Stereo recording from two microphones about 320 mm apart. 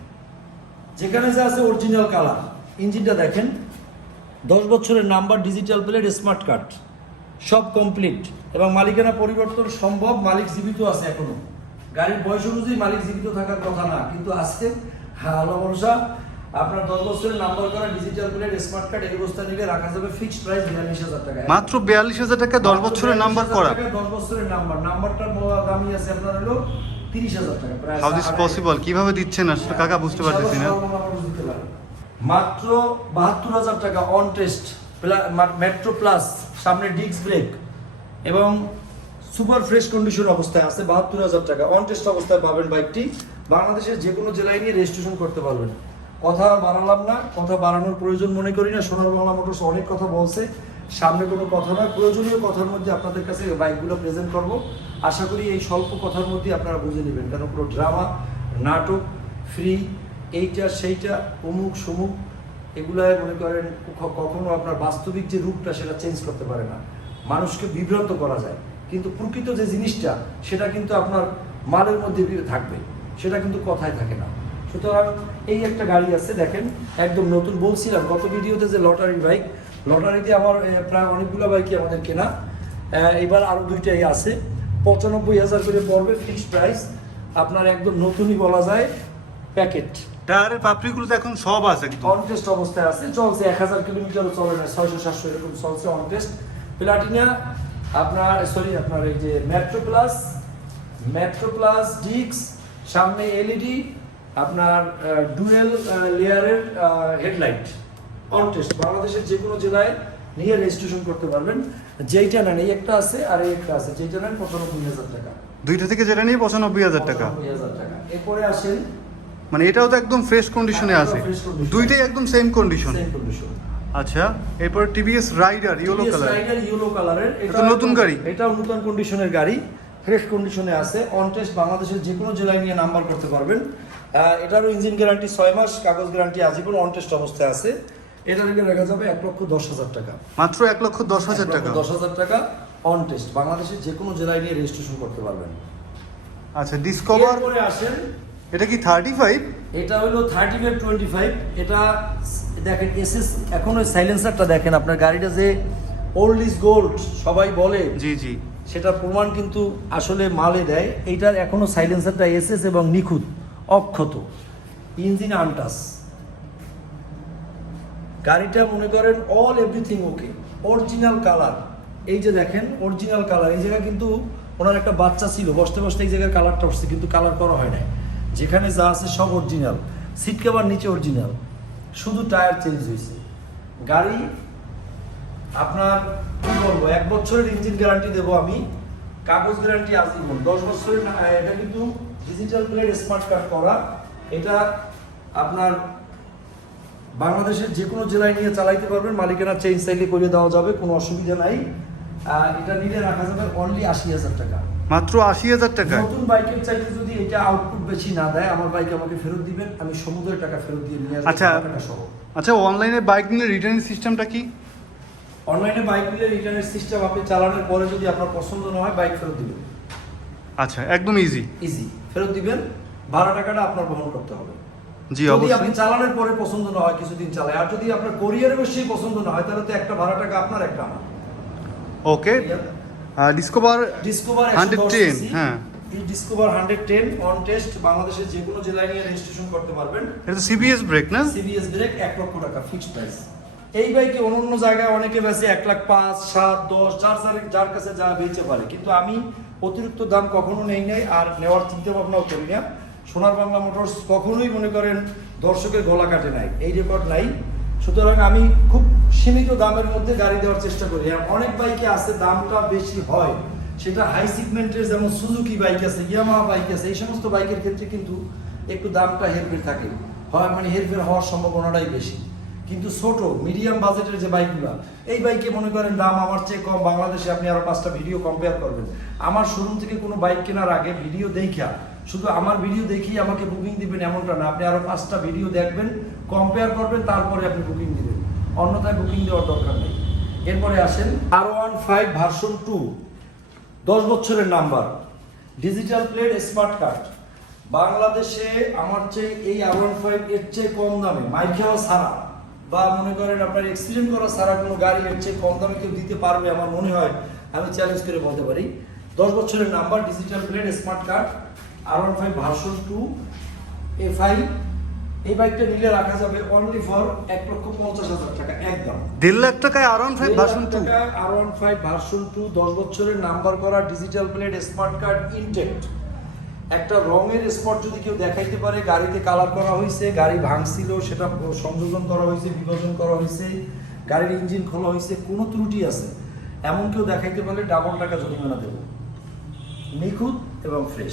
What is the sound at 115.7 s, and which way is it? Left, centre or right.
A man's voice, centre.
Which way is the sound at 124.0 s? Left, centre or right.
Centre.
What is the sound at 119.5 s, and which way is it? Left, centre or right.
A man's voice, centre.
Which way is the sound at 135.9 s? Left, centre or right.
Right.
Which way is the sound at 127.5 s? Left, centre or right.
Centre.